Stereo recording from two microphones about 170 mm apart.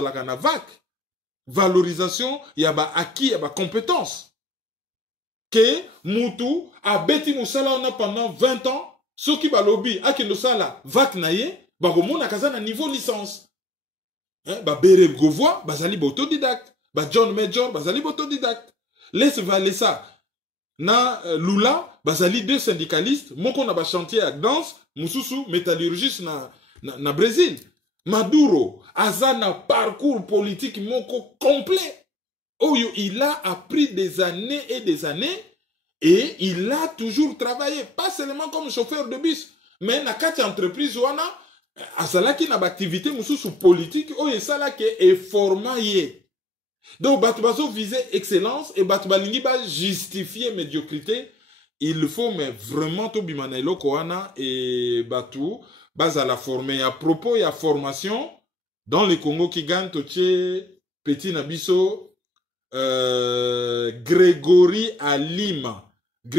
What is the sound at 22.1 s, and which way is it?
Speech, 40° right (ahead or behind).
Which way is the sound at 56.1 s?
35° right (ahead or behind).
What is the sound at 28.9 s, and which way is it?
Speech, 40° right (ahead or behind).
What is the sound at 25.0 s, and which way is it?
Speech, 40° right (ahead or behind).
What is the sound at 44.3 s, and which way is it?
Speech, 40° right (ahead or behind).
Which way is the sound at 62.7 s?
25° right (ahead or behind).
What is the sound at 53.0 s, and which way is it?
Speech, 40° right (ahead or behind).